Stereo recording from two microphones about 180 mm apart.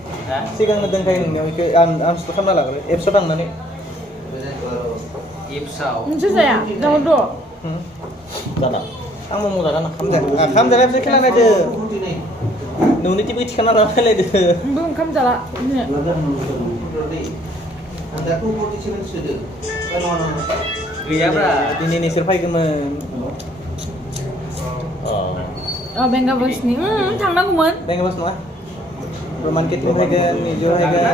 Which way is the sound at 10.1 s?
35° left (ahead or behind).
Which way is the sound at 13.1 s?
35° left (ahead or behind).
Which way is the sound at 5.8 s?
Centre (ahead or behind).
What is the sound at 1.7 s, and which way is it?
A man's voice, 35° left (ahead or behind).